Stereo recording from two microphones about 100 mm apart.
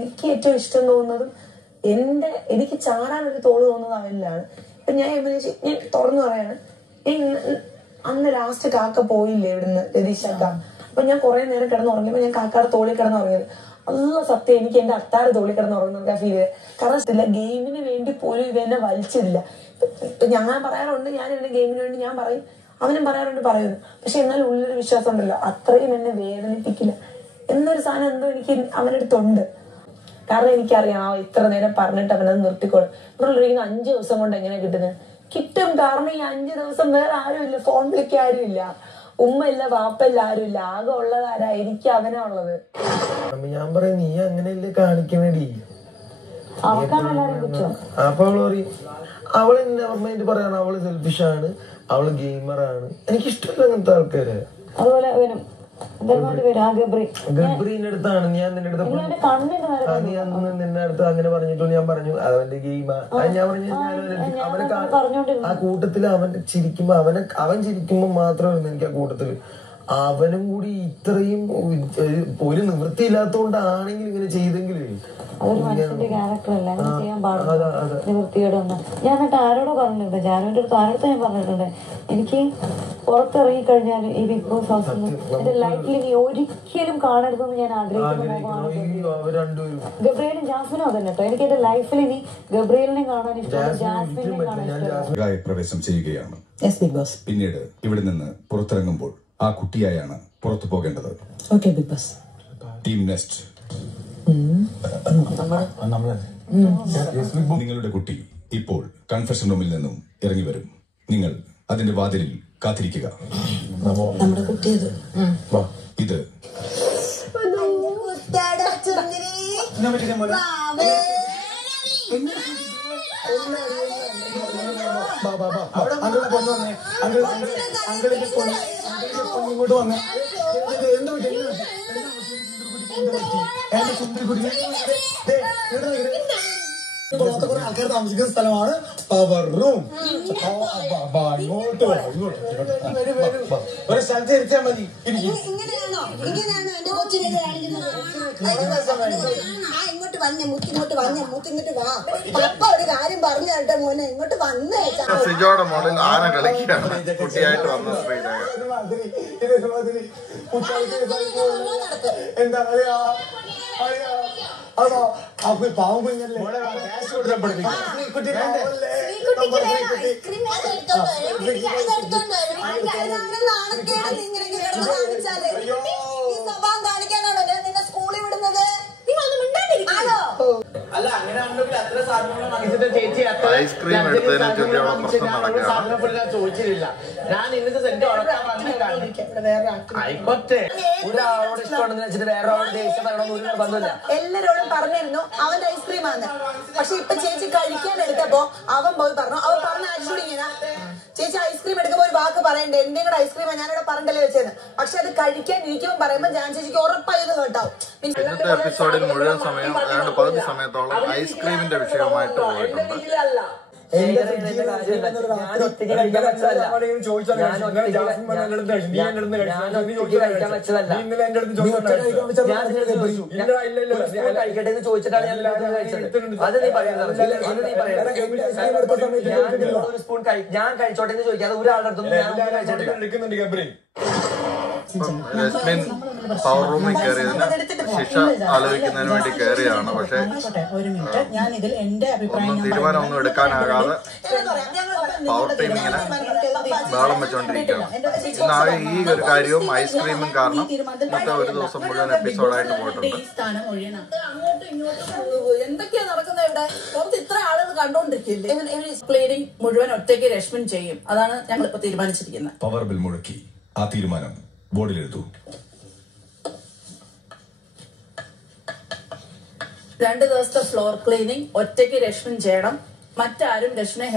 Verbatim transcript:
എനിക്ക് ഏറ്റവും ഇഷ്ടം തോന്നുന്നതും എന്റെ എനിക്ക് ചാടാനൊരു തോട് തോന്നുന്നത് അവനിലാണ്. ഇപ്പൊ ഞാൻ ഞാൻ തുറന്നു പറയാണ്, അന്ന് ലാസ്റ്റ് കാക്ക പോയില്ലേ ഇവിടുന്ന് രതീഷക്ക, അപ്പൊ ഞാൻ കുറെ നേരം കിടന്ന് ഉറങ്ങിയപ്പോ ഞാൻ കാക്കയുടെ തോളിൽ കിടന്ന് ഉറങ്ങിയത്. അല്ല സത്യം എനിക്ക് എന്റെ അത്താറ് തോളിൽ കിടന്ന് ഉറങ്ങുന്ന ഫീൽ ചെയ്ത്. കാരണം ഗെയിമിന് വേണ്ടി പോലും ഇവനെ വലിച്ചിടില്ല. ഇപ്പൊ ഞാൻ പറയാറുണ്ട്, ഞാൻ ഇവന്റെ ഗെയിമിന് വേണ്ടി ഞാൻ പറയും, അവനും പറയാറുണ്ട് പറയുന്നു. പക്ഷെ എന്നാലും ഉള്ളൊരു വിശ്വാസം ഉണ്ടല്ലോ, അത്രയും എന്നെ വേദനിപ്പിക്കില്ല എന്നൊരു സാധനം എന്തോ എനിക്ക് അവനടുത്തുണ്ട്. കാരണം എനിക്കറിയാം ഇത്ര നേരം പറഞ്ഞിട്ട് അവനത് നിർത്തിക്കോളും. ഇവരുള്ളിരിക്കുന്ന അഞ്ചു ദിവസം കൊണ്ട് എങ്ങനെ കിട്ടുന്നത്? കിട്ടും. കാരണം ഈ അഞ്ചു ദിവസം വേറെ ആരും ഇല്ല, ഫോൺ വിളിക്കാൻ ആരും ഇല്ല, ഉമ്മ ഇല്ല, വാപ്പല്ല, ആരും ഇല്ല. ആകെ ഉള്ളത് ആരാ? എനിക്ക് അവനാ ഉള്ളത്. ഞാൻ പറയും നീ അങ്ങനെയല്ലേ കാണിക്കണേടി. അവക്കാണ് എല്ലാരും കുറ്റം. അപ്പൊ അവള് പറയും അവള് എന്നെ ഓർമ്മയിട്ട് പറയാണ് അവള് സെൽഫിഷാണ്, അവള് ഗെയിമറാണ്. എനിക്കിഷ്ടമല്ല അങ്ങനത്തെ ആൾക്കാര്. അതുപോലെ ഗബ്രീന്റെ അടുത്താണ് ഞാൻ നിന്റെ അടുത്ത് നീ അന്ന് നിന്റെ അടുത്ത് അങ്ങനെ പറഞ്ഞിട്ട് ഞാൻ പറഞ്ഞു അവന്റെ ഗെയിമാ. ഞാൻ പറഞ്ഞു അവനെ ആ കൂട്ടത്തില് അവൻ ചിരിക്കുമ്പോ അവനെ അവൻ ചിരിക്കുമ്പോ മാത്രമായിരുന്നു എനിക്ക് ആ കൂട്ടത്തില്. അവനും കൂടി ഇത്രയും ഒരു നിവൃത്തിയില്ലാത്തോണ്ടാണെങ്കിൽ ഇങ്ങനെ ചെയ്തെങ്കിലേ അതൊരു മനുഷ്യന്റെ ക്യാരക്ടറല്ല, അങ്ങനെ ചെയ്യാൻ പാടില്ല, നിവൃത്തിയോടൊന്നും. ഞാൻ എന്നിട്ട് ആരോടോ പറഞ്ഞിട്ടുണ്ട്, ജാനുവിന്റെ അടുത്ത് ആരോടത്ത് ഞാൻ പറഞ്ഞിട്ടുണ്ട്, എനിക്ക് പുറത്തിറങ്ങി കഴിഞ്ഞാൽ ഈ ബിഗ് ബോസ് ഹൗസിൽ എന്റെ ലൈഫിൽ ഇനി ഒരിക്കലും കാണരുതെന്ന് ഞാൻ ആഗ്രഹിക്കുന്നു. ഗബ്രിയേലും ജാസ്മിനും അതന്നെ കേട്ടോ. എനിക്ക് എന്റെ ലൈഫിൽ ഇനി ഗബ്രിയേലിനെ കാണാൻ ഇഷ്ടമാണ്, ജാസ്മിനെ കാണാൻ ഇഷ്ടമാണ്. പ്രവേശം ചെയ്യുകയാണ് ബിഗ് ബോസ്. പിന്നീട് ഇവിടെ നിന്ന് പുറത്തിറങ്ങുമ്പോൾ ആ കുട്ടിയായാണ് പുറത്തു പോകേണ്ടത്. Big boss team next. നിങ്ങളുടെ കുട്ടി ഇപ്പോൾ കൺഫെഷൻ റൂമിൽ നിന്നും ഇറങ്ങി വരും. നിങ്ങൾ അതിന്റെ വാതിലിൽ കാത്തിരിക്കുക. നമ്മുടെ കുട്ടി ഇത് ഇങ്ങോട്ട് വന്നേ. എന്ത് എന്റെ സുന്ദരി കുട്ടി കുറെ ആൾക്കാർ താമസിക്കുന്ന സ്ഥലമാണ് പവർ റൂം. ഇങ്ങോട്ട് ഒരു സ്ഥലത്ത് ഇരുത്തിയാൽ മതി. ഇങ്ങോട്ട് വന്നേ മുത്ത്, ഇങ്ങോട്ട് വന്നേ മുത്ത്, ഇങ്ങോട്ട് വാ. പപ്പ ഒരു കാര്യം പറഞ്ഞു കേട്ടോ മോനെ, ഇങ്ങോട്ട് വന്നേ. സിജോയുടെ മോളിൽ ആന കളിക്കുകയാണ് കുട്ടിയായിട്ട് വന്ന എന്താ പറയാ പാവം കുഞ്ഞല്ലേ സ്വഭാവം കാണിക്കാനാണോ നിന്നെ സ്കൂളിൽ വിടുന്നത്? അല്ല അങ്ങനെയാണെങ്കിൽ അത്ര സാധനങ്ങൾ വാങ്ങിച്ചിട്ട് ചേച്ചി ചോദിച്ചിട്ടില്ല. ഞാൻ ഇന്നത്തെ സെന്റ് ആയിക്കോട്ടെ. ഒരാളോട് ഇഷ്ടമാണെന്ന് വെച്ചിട്ട് വേറൊരാളോട് ദേഷ്യം പറയണമെന്ന് ബന്ധമില്ല. എല്ലാരോടും പറഞ്ഞിരുന്നു അവന്റെ ഐസ്ക്രീമാണ്. പക്ഷെ ഇപ്പൊ ചേച്ചി കഴിക്കാൻ എടുത്തപ്പോ അവൻ പോയി പറഞ്ഞു, അവൻ പറഞ്ഞ ആക്ച്വലി ഇങ്ങനെ ചേച്ചി ഐസ്ക്രീം എടുക്കുമ്പോ ഒരു വാക്ക് പറയണ്ടേ, എന്തെങ്കിലും ഐസ്ക്രീമാണ് ഞാനിവിടെ പറഞ്ഞല്ലേ വെച്ചത്. പക്ഷെ അത് കഴിക്കാൻ ഇരിക്കുമ്പോൾ പറയുമ്പോ ഞാൻ ചേച്ചിക്ക് ഉറപ്പായത് കേട്ടാവും. ഇന്നത്തെ എപ്പിസോഡിൽ മുഴുവൻ സമയം ഏതാണ്ട് പകുതി സമയത്തോളം ഐസ്ക്രീമിന്റെ വിഷയമായിട്ട് പോയിട്ടുണ്ട്. കഴിക്കട്ടെ ചോദിച്ചിട്ടാണ് ഞാൻ അത് നീ പറയുന്നത്. ഒരു സ്പൂൺ ഞാൻ കഴിച്ചോട്ടെ എന്ന് ചോദിക്കാതെ ഒരാളുടെ അടുത്തൊന്നും ഞാൻ കഴിച്ചിട്ടില്ല. രശ്മിൻ പവർ റൂമിൽ കയറിയതിന് ശിക്ഷ ആലോചിക്കുന്നതിന് വേണ്ടി കയറിയാണ്. പക്ഷെ ഒന്നും തീരുമാനമൊന്നും എടുക്കാനാകാതെ പവർ ടീം ഇങ്ങനെ ബഹളം വെച്ചോണ്ടിരിക്കുകയാണ്. ഇന്നാകെ ഈ ഒരു കാര്യവും ഐസ്ക്രീമും കാരണം ഇന്നത്തെ ഒരു ദിവസം മുഴുവൻ എപ്പിസോഡായിട്ട് പോയിട്ടുണ്ട്. എന്തൊക്കെയാ നടക്കുന്നത് ഇവിടെ? പുറത്ത് ഇത്ര ആളുകൾ കണ്ടോണ്ടിരിക്കില്ലേ? ക്ലീനിങ് മുഴുവൻ ഒറ്റയ്ക്ക് രശ്മിൻ ചെയ്യും. അതാണ് ഞങ്ങൾ ഇപ്പൊ തീരുമാനിച്ചിരിക്കുന്നത്. പവർ ബിൽ മുഴക്കി ആ തീരുമാനം ബോർഡിലെടുത്തു. രണ്ട് ദിവസത്തെ ഫ്ലോർ ക്ലീനിങ് ഒറ്റയ്ക്ക് രശ്മിൻ ചെയ്യണം. മറ്റാരും രശ്മിനെ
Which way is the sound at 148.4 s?
40° left (ahead or behind).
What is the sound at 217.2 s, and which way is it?
A man's voice, 5° right (ahead or behind).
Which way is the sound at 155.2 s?
25° left (ahead or behind).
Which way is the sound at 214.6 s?
15° left (ahead or behind).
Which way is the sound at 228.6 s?
5° right (ahead or behind).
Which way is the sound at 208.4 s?
15° left (ahead or behind).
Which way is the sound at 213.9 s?
5° right (ahead or behind).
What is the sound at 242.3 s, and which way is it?
A woman's voice, 10° left (ahead or behind).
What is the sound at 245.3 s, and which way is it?
A woman's voice, 5° left (ahead or behind).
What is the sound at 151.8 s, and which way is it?
A woman's voice, 35° left (ahead or behind).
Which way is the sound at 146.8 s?
35° left (ahead or behind).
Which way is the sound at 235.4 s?
10° left (ahead or behind).